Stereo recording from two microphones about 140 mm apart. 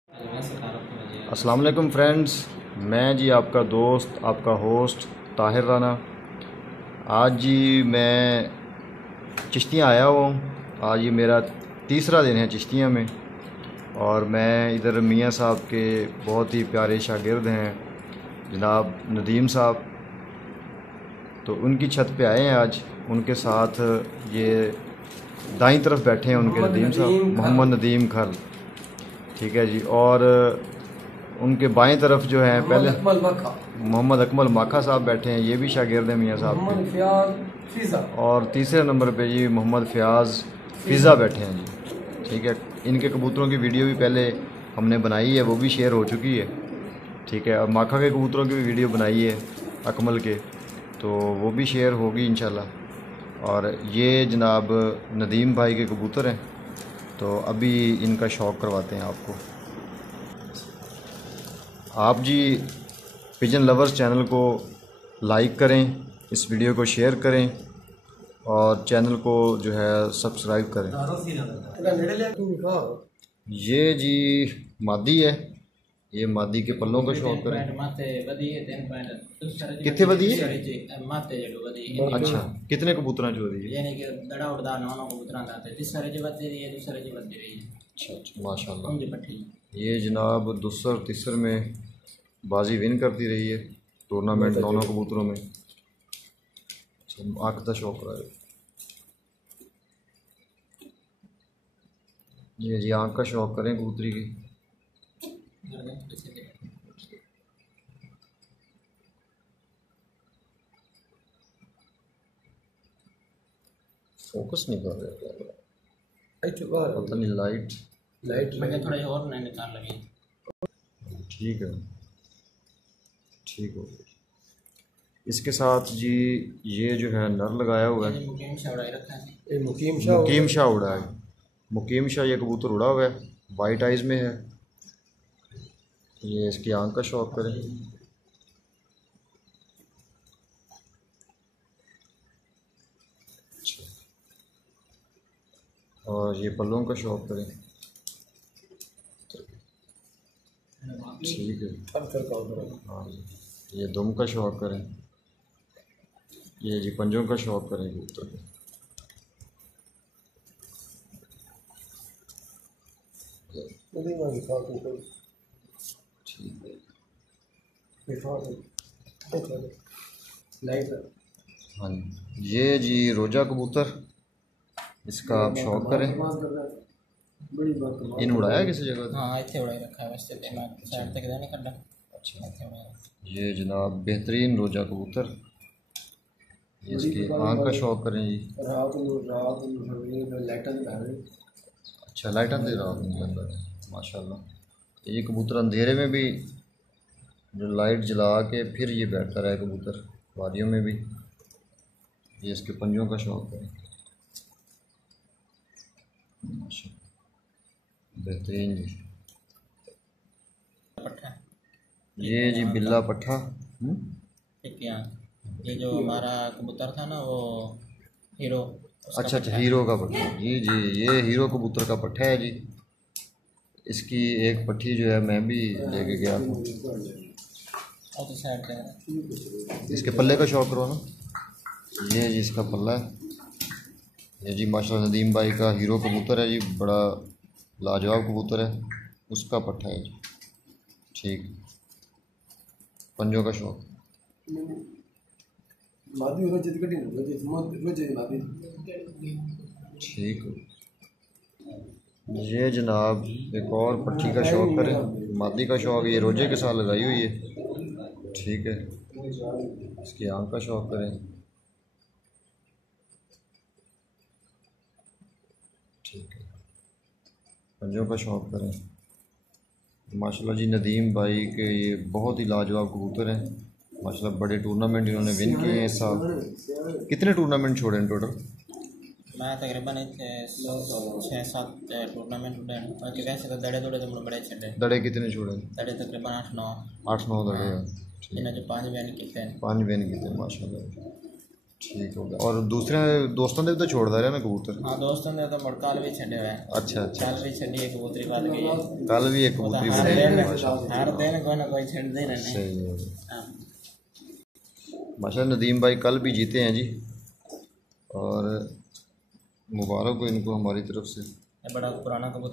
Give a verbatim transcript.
अस्सलाम वालेकुम फ्रेंड्स, मैं जी आपका दोस्त, आपका होस्ट ताहिर राना। आज जी मैं चिश्तियाँ आया हुआ हूँ। आज ये मेरा तीसरा दिन है चिश्तियाँ में और मैं इधर मियाँ साहब के बहुत ही प्यारे शागिर्द हैं जनाब नदीम साहब, तो उनकी छत पे आए हैं आज। उनके साथ ये दाईं तरफ बैठे हैं उनके नदीम साहब, मोहम्मद नदीम खल, ठीक है जी। और उनके बाएं तरफ जो है पहले मोहम्मद अकमल माखा साहब बैठे हैं, ये भी शागिर्द हैं मियाँ साहब के। और तीसरे नंबर पे जी मोहम्मद फ़ियाज़ फ़िज़ा बैठे हैं जी, ठीक है। इनके कबूतरों की वीडियो भी पहले हमने बनाई है, वो भी शेयर हो चुकी है, ठीक है। और माखा के कबूतरों की भी वीडियो बनाई है अकमल के, तो वो भी शेयर होगी इंशाल्लाह। और ये जनाब नदीम भाई के कबूतर हैं, तो अभी इनका शौक़ करवाते हैं आपको। आप जी पिजन लवर्स चैनल को लाइक करें, इस वीडियो को शेयर करें और चैनल को जो है सब्सक्राइब करें। ये जी मादी है, ये मादी के पल्लों का शौक करें। कितने बदी है? अच्छा, कितने कबूतर चोरी है? अच्छा अच्छा, माशाल्लाह। ये जनाब दूसर तीसर में बाजी विन करती रही है टूर्नामेंट दोनों कबूतरों में। आँख का शौक रहा है ये जी, आँख का शौक करें कबूतरी की। फोकस नहीं कर रहे, पता नहीं लाइट लाइट में थोड़ा और नहीं निकाल लगी। ठीक है, ठीक हो गई। इसके साथ जी ये जो है नर लगाया हुआ है, मुकीम शाह रखा है। मुकीम शाह मुकीम शाह उड़ा है, मुकीम शाह ये कबूतर उड़ा हुआ है, वाइट आइज़ में है। ये इसकी आँख का शौक करें। और ये पल्लों का शौक करें, ठीक है। हाँ, ये दुम का शौक करें, ये जी पंजों का शौक करें कबूतर के। ठीक है। हाँ, ये जी रोजा कबूतर, इसका आप शौक करें। इन उड़ाया किसी जगह? हाँ इतने उड़ाई रखा है वैसे तो मैं साइड तक नहीं करना। अच्छा ये जनाब बेहतरीन रोजा कबूतर, इसकी आँख का शौक करें जी। अच्छा लाइटन दे रहा है माशाल्लाह। ये कबूतर अंधेरे में भी जो लाइट जला के फिर ये बैठता रहा है कबूतर, वादियों में भी। ये इसके पंजों का शौक है माशाल्लाह बेहतरीन जी। ये जी बिल्ला पट्ठा। ये जो हमारा कबूतर था ना वो हीरो। अच्छा अच्छा हीरो का पट्ठा जी जी, ये हीरो कबूतर का पट्ठा है जी। इसकी एक पट्टी जो है मैं भी लेके गया था। इसके पल्ले का शौक करो ना। ये जी इसका पल्ला है। ये जी माशाल्लाह नदीम भाई का हीरो कबूतर है जी, बड़ा लाजवाब कबूतर है, उसका पट्ठा है जी। ठीक पंजों का शौक। ठीक ये जनाब एक और पट्टी का शौक करें, मादी का शौक ये रोजे के साथ लगाई हुई है। ठीक है इसकी आँख का शौक करें। ठीक है पंजों का शौक करें। माशाल्लाह जी नदीम भाई के ये बहुत ही लाजवाब कबूतर हैं माशाल्लाह। बड़े टूर्नामेंट इन्होंने विन किए हैं इस साल। कितने टूर्नामेंट छोड़े हैं टोटल? मैं तकरीबन छः सात टूर्नामेंट उड़े हैं, बाकी वैसे तो दड़े दौड़े तो बड़े छड़े। दड़े कितने छोड़े? दड़े तकरीबन आठ नौ आठ नौ दड़े हैं। इन्हें जो पाँच बैन किए हैं पाँच बैन किए हैं माशाल्लाह। ठीक हो गया। और दूसरे दोस्तों ने भी तो छोड़ रहे हैं ना कबूतर? हाँ दोस्तों ने तो कल भी छड़े हुए हैं। अच्छा अच्छा कल भी छड़ी है कबूतरी बात गई, कल भी एक कबूतरी बनी हर दिन कोई ना कोई छड़ दे रहे। सही है माशाल्लाह। नदीम भाई कल भी जीते हैं जी और मुबारक हो इनको हमारी तरफ से। बड़ा पुराना कबूतर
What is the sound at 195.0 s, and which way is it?
Speech, 5° left (ahead or behind).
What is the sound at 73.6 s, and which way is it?
Speech, 10° left (ahead or behind).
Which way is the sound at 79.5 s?
20° left (ahead or behind).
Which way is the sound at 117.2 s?
15° left (ahead or behind).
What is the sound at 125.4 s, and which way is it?
Speech, 10° left (ahead or behind).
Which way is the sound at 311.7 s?
55° right (ahead or behind).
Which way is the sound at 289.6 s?
10° left (ahead or behind).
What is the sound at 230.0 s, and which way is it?
Speech, 20° left (ahead or behind).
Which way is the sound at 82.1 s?
15° left (ahead or behind).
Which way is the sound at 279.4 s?
55° right (ahead or behind).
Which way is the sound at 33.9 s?
15° left (ahead or behind).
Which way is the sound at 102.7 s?
10° left (ahead or behind).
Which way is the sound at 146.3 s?
20° left (ahead or behind).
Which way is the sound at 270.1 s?
15° left (ahead or behind).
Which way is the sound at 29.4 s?
20° left (ahead or behind).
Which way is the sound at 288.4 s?
55° right (ahead or behind).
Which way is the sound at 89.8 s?
15° left (ahead or behind).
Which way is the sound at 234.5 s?
10° left (ahead or behind).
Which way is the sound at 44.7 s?
5° left (ahead or behind).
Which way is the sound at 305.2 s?
5° left (ahead or behind).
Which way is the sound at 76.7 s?
30° left (ahead or behind).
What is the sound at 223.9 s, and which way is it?
Speech, 10° left (ahead or behind).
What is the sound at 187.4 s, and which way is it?
Speech, 5° left (ahead or behind).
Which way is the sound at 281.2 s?
55° right (ahead or behind).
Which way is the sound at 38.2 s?
10° left (ahead or behind).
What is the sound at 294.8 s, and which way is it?
Speech, 50° right (ahead or behind).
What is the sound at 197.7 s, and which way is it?
Speech, 10° left (ahead or behind).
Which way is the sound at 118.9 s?
10° right (ahead or behind).